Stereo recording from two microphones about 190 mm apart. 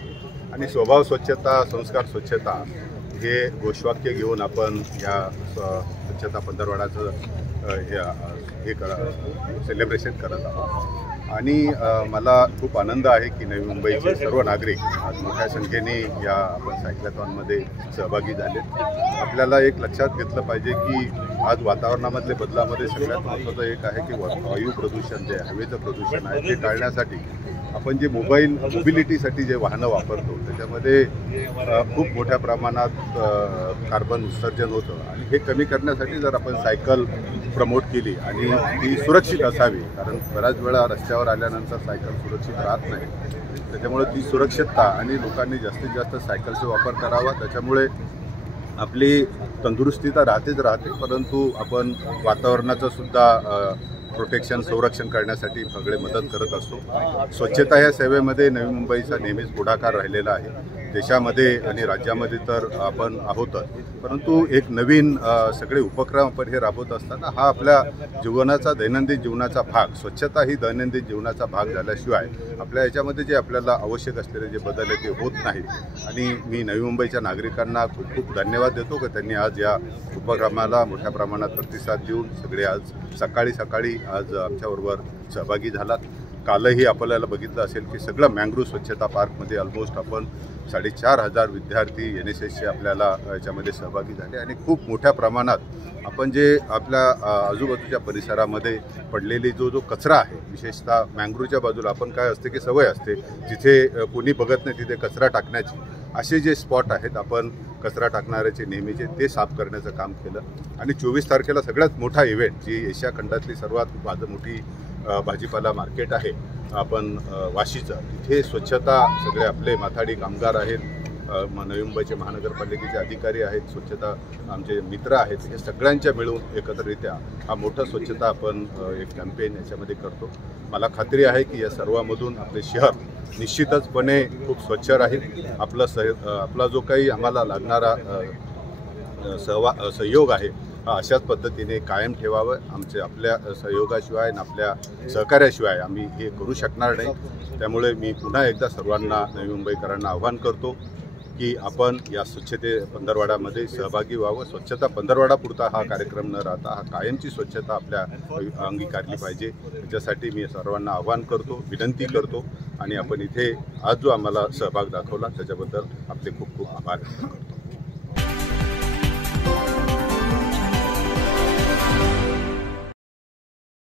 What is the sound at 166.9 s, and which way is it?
Speech, 5° right (ahead or behind).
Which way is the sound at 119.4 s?
5° right (ahead or behind).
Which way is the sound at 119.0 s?
15° left (ahead or behind).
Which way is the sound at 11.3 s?
Centre (ahead or behind).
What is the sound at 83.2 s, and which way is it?
Speech, centre (ahead or behind).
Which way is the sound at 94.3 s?
Centre (ahead or behind).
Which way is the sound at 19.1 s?
5° left (ahead or behind).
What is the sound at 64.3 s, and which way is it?
A man's voice, 5° left (ahead or behind).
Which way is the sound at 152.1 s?
Centre (ahead or behind).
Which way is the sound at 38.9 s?
10° left (ahead or behind).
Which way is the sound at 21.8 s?
5° left (ahead or behind).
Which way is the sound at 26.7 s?
5° left (ahead or behind).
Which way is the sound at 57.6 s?
Centre (ahead or behind).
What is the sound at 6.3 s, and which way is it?
Speech, centre (ahead or behind).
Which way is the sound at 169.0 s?
Centre (ahead or behind).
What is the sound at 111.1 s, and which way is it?
Speech, centre (ahead or behind).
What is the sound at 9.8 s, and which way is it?
Speech, centre (ahead or behind).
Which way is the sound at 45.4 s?
10° left (ahead or behind).